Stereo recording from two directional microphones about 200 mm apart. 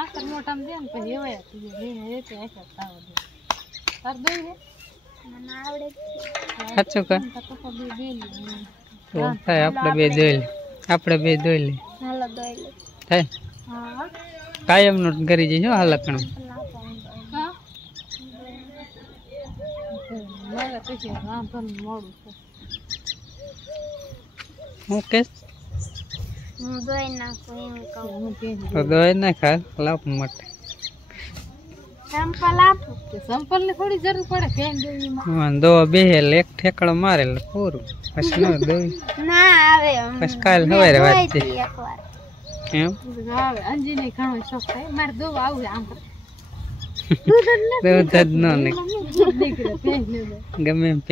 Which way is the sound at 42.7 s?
5° right (ahead or behind).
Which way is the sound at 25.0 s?
5° left (ahead or behind).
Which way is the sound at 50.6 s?
Centre (ahead or behind).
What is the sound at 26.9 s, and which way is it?
Speech, 25° right (ahead or behind).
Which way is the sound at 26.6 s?
45° right (ahead or behind).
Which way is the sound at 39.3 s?
15° right (ahead or behind).